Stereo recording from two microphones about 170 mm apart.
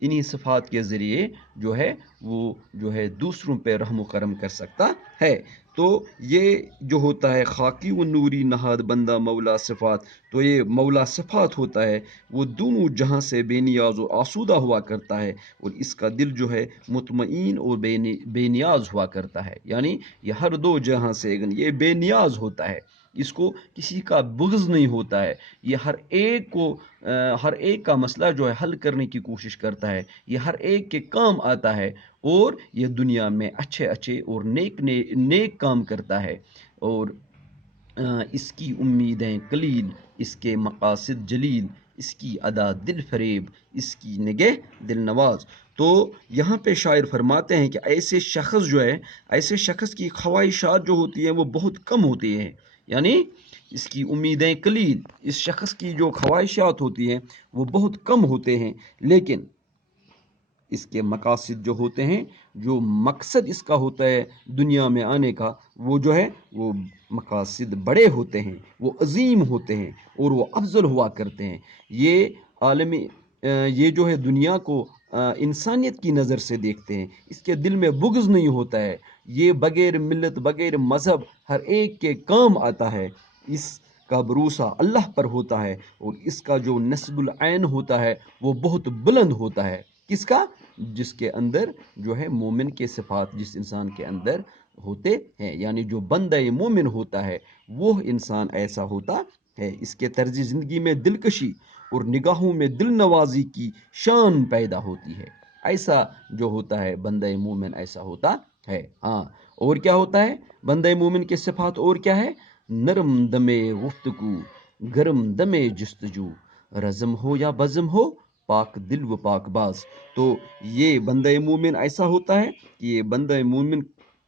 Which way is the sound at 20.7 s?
45° right (ahead or behind).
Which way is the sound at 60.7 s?
40° right (ahead or behind).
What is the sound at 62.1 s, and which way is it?
Speech, 35° right (ahead or behind).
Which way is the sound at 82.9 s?
40° right (ahead or behind).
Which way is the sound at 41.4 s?
35° right (ahead or behind).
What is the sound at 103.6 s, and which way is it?
A man's voice, 40° right (ahead or behind).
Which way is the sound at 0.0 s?
35° right (ahead or behind).